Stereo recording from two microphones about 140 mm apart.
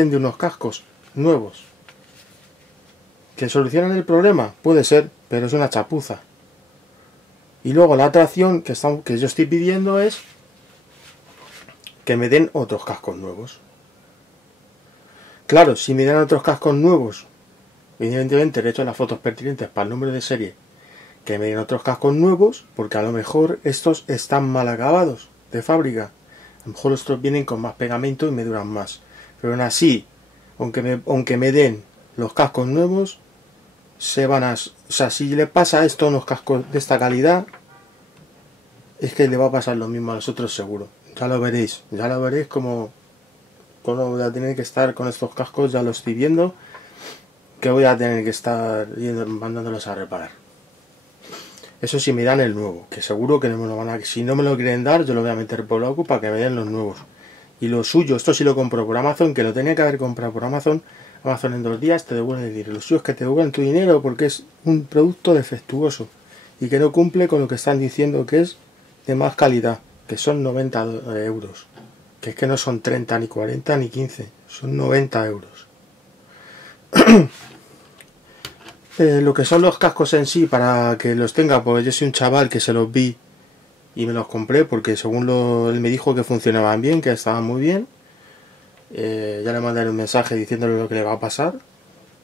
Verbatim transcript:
de unos cascos nuevos que solucionan el problema, puede ser, pero es una chapuza. Y luego la atracción que, están, que yo estoy pidiendo es que me den otros cascos nuevos. Claro, si me dan otros cascos nuevos, evidentemente le he hecho las fotos pertinentes para el número de serie, que me den otros cascos nuevos, porque a lo mejor estos están mal acabados de fábrica. A lo mejor estos vienen con más pegamento y me duran más. Pero aún así, aunque me, aunque me den los cascos nuevos, se van a... O sea, si le pasa esto a unos cascos de esta calidad, es que le va a pasar lo mismo a los otros seguro. Ya lo veréis, ya lo veréis como... como voy a tener que estar con estos cascos, ya lo estoy viendo, que voy a tener que estar mandándolos a reparar. Eso sí, me dan el nuevo, que seguro que no me lo van a... Si no me lo quieren dar, yo lo voy a meter por la O Q para que me den los nuevos. Y lo suyo, esto sí lo compro por Amazon, que lo tenía que haber comprado por Amazon. Amazon en dos días te devuelve el dinero. Lo suyo es que te devuelven tu dinero porque es un producto defectuoso y que no cumple con lo que están diciendo que es de más calidad, que son noventa euros. Que es que no son treinta, ni cuarenta, ni quince, son noventa euros. eh, lo que son los cascos en sí, para que los tenga, pues yo soy un chaval que se los vi y me los compré porque según lo, él me dijo que funcionaban bien, que estaban muy bien. Eh, ya le mandaré un mensaje diciéndole lo que le va a pasar,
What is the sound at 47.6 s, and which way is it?
Speech, 25° left (ahead or behind).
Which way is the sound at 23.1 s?
20° left (ahead or behind).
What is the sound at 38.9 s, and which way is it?
Speech, 25° left (ahead or behind).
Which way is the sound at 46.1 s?
25° left (ahead or behind).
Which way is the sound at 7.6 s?
25° left (ahead or behind).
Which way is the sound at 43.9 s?
20° left (ahead or behind).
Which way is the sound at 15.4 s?
25° left (ahead or behind).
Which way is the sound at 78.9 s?
25° left (ahead or behind).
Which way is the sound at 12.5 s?
20° left (ahead or behind).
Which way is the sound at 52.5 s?
20° left (ahead or behind).